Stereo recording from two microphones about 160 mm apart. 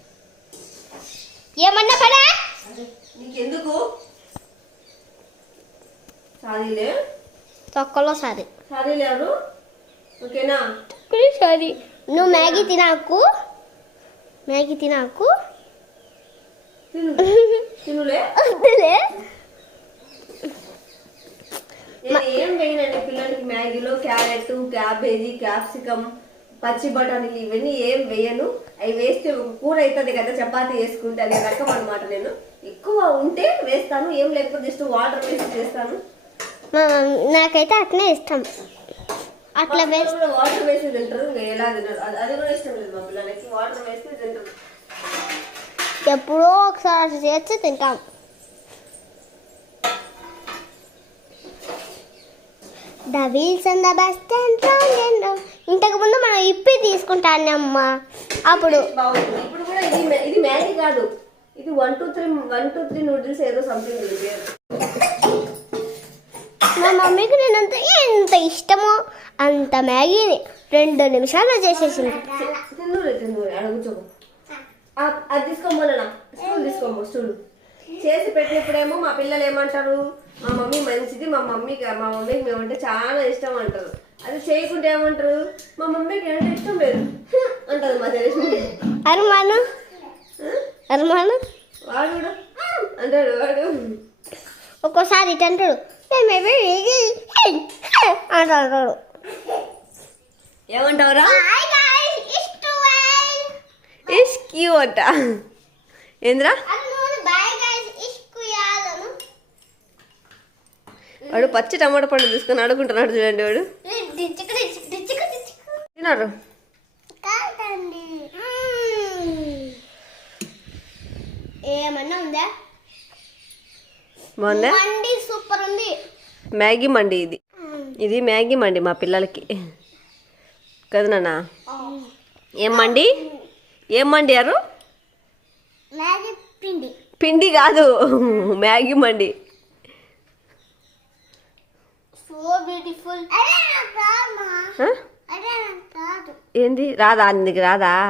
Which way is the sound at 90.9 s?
Centre (ahead or behind).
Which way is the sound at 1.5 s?
5° left (ahead or behind).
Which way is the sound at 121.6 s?
40° left (ahead or behind).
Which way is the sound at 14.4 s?
35° left (ahead or behind).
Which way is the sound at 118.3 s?
25° left (ahead or behind).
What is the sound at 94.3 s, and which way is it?
Speech, 5° left (ahead or behind).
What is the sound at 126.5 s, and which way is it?
Speech, centre (ahead or behind).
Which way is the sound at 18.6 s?
10° left (ahead or behind).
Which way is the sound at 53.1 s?
15° left (ahead or behind).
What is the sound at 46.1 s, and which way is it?
A child's voice, 15° left (ahead or behind).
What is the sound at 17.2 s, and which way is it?
A child's voice, 25° left (ahead or behind).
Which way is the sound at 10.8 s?
20° left (ahead or behind).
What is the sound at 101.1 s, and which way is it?
A child's voice, 40° left (ahead or behind).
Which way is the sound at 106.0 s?
Centre (ahead or behind).